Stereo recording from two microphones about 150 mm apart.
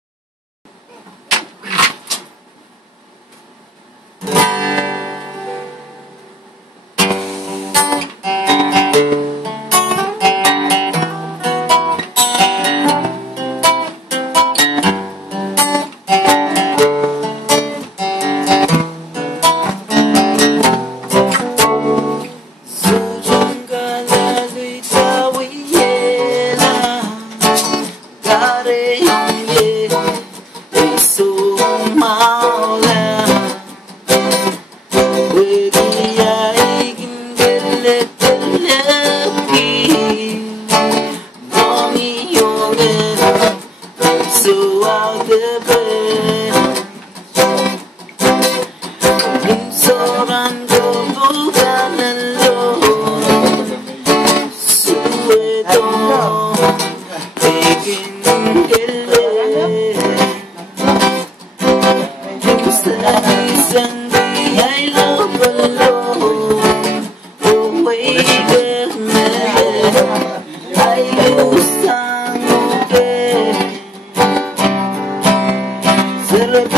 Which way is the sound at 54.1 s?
15° right (ahead or behind).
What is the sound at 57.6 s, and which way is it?
Music, centre (ahead or behind).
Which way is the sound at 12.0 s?
Centre (ahead or behind).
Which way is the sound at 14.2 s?
30° right (ahead or behind).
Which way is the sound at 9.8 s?
Centre (ahead or behind).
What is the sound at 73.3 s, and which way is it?
Music, 5° left (ahead or behind).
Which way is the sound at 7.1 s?
Centre (ahead or behind).